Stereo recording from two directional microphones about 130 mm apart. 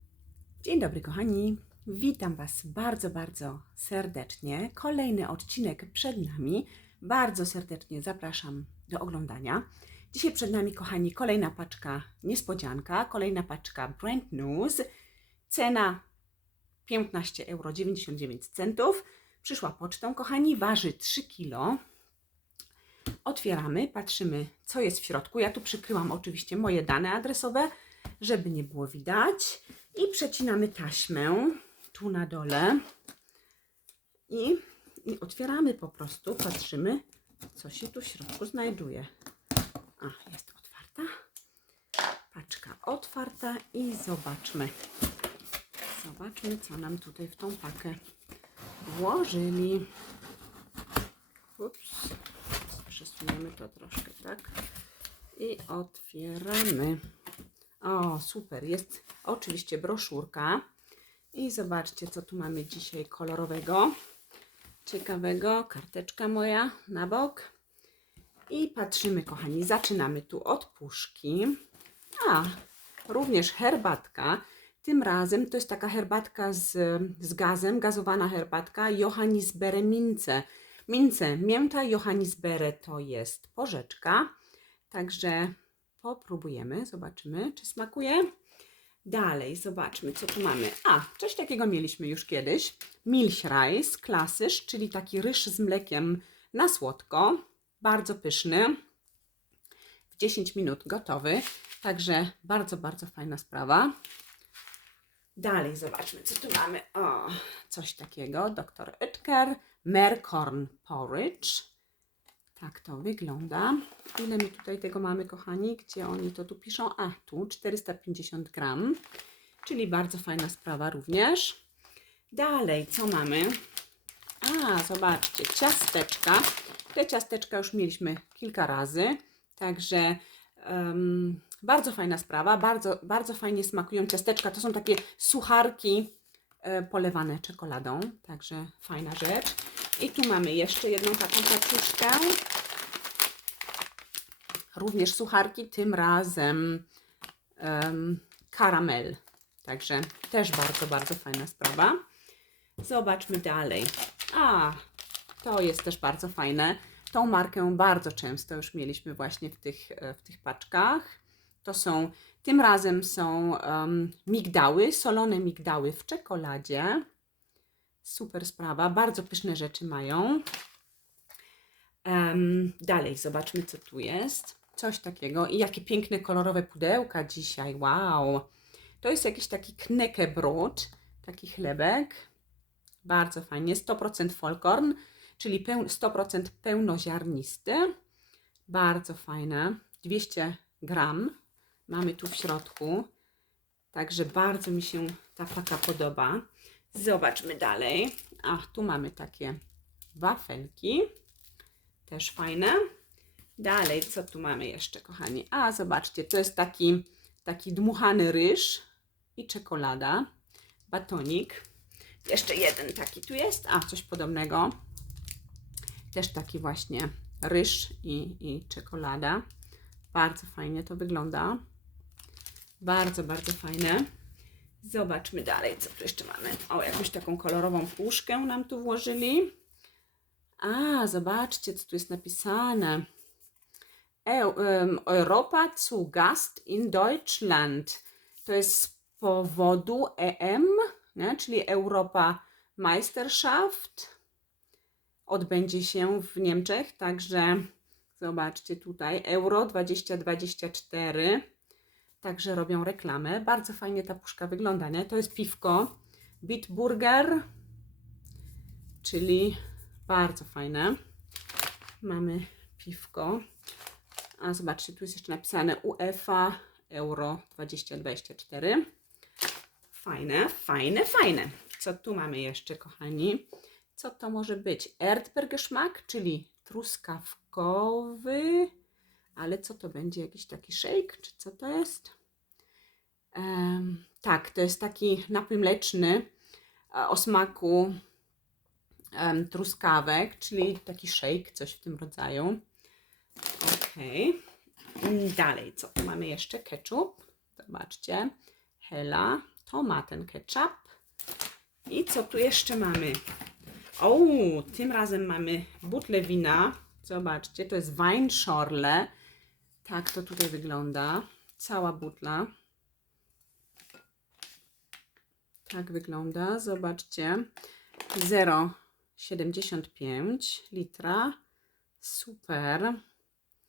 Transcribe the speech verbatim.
Dzień dobry kochani, witam Was bardzo, bardzo serdecznie. Kolejny odcinek przed nami. Bardzo serdecznie zapraszam do oglądania. Dzisiaj przed nami, kochani, kolejna paczka niespodzianka, kolejna paczka Brand News. Cena piętnaście euro dziewięćdziesiąt dziewięć centów. Przyszła pocztą, kochani, waży trzy kilo. Otwieramy, patrzymy, co jest w środku. Ja tu przykryłam oczywiście moje dane adresowe, żeby nie było widać. I przecinamy taśmę tu na dole. I, i otwieramy po prostu, patrzymy, co się tu w środku znajduje. A, jest otwarta. Paczka otwarta i zobaczmy. Zobaczmy, co nam tutaj w tą pakę włożyli. Ups. Przesuniemy to troszkę, tak? I otwieramy. O, super. Jest oczywiście broszurka. I zobaczcie, co tu mamy dzisiaj kolorowego, ciekawego. Karteczka moja na bok. I patrzymy, kochani, zaczynamy tu od puszki. A, również herbatka. Tym razem to jest taka herbatka z, z gazem, gazowana herbatka Johannisbeere Minze. Minze, mięta, Johannisbeere to jest porzeczka. Także popróbujemy, zobaczymy, czy smakuje. Dalej, zobaczmy, co tu mamy. A, coś takiego mieliśmy już kiedyś. Milchreis, klasysz, czyli taki ryż z mlekiem na słodko. Bardzo pyszny. W dziesięć minut gotowy. Także bardzo, bardzo fajna sprawa. Dalej, zobaczmy, co tu mamy. O, coś takiego. doktor Oetker. Meerkorn porridge. Tak to wygląda. Ile my tutaj tego mamy, kochani? Gdzie oni to tu piszą? A, tu czterysta pięćdziesiąt gram. Czyli bardzo fajna sprawa również. Dalej, co mamy? A, zobaczcie, ciasteczka. Te ciasteczka już mieliśmy kilka razy. Także um, bardzo fajna sprawa. Bardzo, bardzo fajnie smakują ciasteczka. To są takie sucharki e, polewane czekoladą. Także fajna rzecz. I tu mamy jeszcze jedną taką paczuszkę. Również sucharki, tym razem um, karamel. Także też bardzo, bardzo fajna sprawa. Zobaczmy dalej. A, to jest też bardzo fajne. Tą markę bardzo często już mieliśmy właśnie w tych, w tych paczkach. To są, tym razem są um, migdały, solone migdały w czekoladzie. Super sprawa, bardzo pyszne rzeczy mają. Um, dalej zobaczmy, co tu jest. Coś takiego. I jakie piękne, kolorowe pudełka dzisiaj. Wow! To jest jakiś taki knäckebrot, taki chlebek. Bardzo fajnie. sto procent vollkorn, czyli sto procent pełnoziarnisty. Bardzo fajne. dwieście gram mamy tu w środku. Także bardzo mi się ta paka podoba. Zobaczmy dalej. Ach, tu mamy takie wafelki. Też fajne. Dalej, co tu mamy jeszcze, kochani? A, zobaczcie, to jest taki, taki dmuchany ryż i czekolada. Batonik. Jeszcze jeden taki tu jest. A, coś podobnego. Też taki właśnie ryż i, i czekolada. Bardzo fajnie to wygląda. Bardzo, bardzo fajne. Zobaczmy dalej, co tu jeszcze mamy. O, jakąś taką kolorową puszkę nam tu włożyli. A, zobaczcie, co tu jest napisane. Europa zu Gast in Deutschland. To jest z powodu E M, nie? Czyli Europa Meisterschaft. Odbędzie się w Niemczech, także zobaczcie tutaj, Euro dwadzieścia dwadzieścia cztery. Także robią reklamę. Bardzo fajnie ta puszka wygląda, nie? To jest piwko Bitburger, czyli bardzo fajne. Mamy piwko. A zobaczcie, tu jest jeszcze napisane UEFA Euro dwadzieścia dwadzieścia cztery. Fajne, fajne, fajne. Co tu mamy jeszcze, kochani? Co to może być? Erdbeergeschmack, czyli truskawkowy. Ale co to będzie? Jakiś taki shake? Czy co to jest? Um, tak, to jest taki napój mleczny o smaku um, truskawek, czyli taki shake, coś w tym rodzaju. Okej. Okay. Dalej, co tu mamy jeszcze? Ketchup. Zobaczcie. Hela. Tomaten ketchup. I co tu jeszcze mamy? O, tym razem mamy butlę wina. Zobaczcie, to jest Weinschorle. Tak to tutaj wygląda. Cała butla. Tak wygląda. Zobaczcie. zero przecinek siedemdziesiąt pięć litra. Super.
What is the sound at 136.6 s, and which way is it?
Speech, 25° left (ahead or behind).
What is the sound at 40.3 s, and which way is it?
Dog, 15° left (ahead or behind).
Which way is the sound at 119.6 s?
55° left (ahead or behind).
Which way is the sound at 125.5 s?
35° left (ahead or behind).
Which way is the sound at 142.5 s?
20° left (ahead or behind).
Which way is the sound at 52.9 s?
15° left (ahead or behind).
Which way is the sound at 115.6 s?
25° left (ahead or behind).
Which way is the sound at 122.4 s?
60° left (ahead or behind).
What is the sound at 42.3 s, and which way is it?
Dog, 20° left (ahead or behind).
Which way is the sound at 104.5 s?
15° left (ahead or behind).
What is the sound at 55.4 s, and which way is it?
Speech, 15° left (ahead or behind).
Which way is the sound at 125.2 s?
10° left (ahead or behind).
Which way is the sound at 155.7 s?
30° left (ahead or behind).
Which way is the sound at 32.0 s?
5° left (ahead or behind).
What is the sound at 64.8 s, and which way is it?
Speech, 30° left (ahead or behind).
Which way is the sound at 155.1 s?
40° left (ahead or behind).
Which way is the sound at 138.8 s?
45° left (ahead or behind).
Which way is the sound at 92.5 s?
25° left (ahead or behind).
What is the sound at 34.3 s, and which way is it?
Speech, 20° left (ahead or behind).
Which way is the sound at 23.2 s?
10° left (ahead or behind).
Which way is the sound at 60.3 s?
20° left (ahead or behind).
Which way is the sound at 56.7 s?
35° left (ahead or behind).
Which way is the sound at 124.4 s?
40° left (ahead or behind).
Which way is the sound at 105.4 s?
65° left (ahead or behind).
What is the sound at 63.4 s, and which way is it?
Speech, 45° left (ahead or behind).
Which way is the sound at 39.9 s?
30° left (ahead or behind).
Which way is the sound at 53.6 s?
15° left (ahead or behind).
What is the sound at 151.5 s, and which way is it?
Speech, 50° left (ahead or behind).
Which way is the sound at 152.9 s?
70° left (ahead or behind).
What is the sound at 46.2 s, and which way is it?
Speech, 15° left (ahead or behind).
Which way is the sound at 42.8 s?
25° left (ahead or behind).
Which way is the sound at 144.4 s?
20° left (ahead or behind).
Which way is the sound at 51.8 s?
15° left (ahead or behind).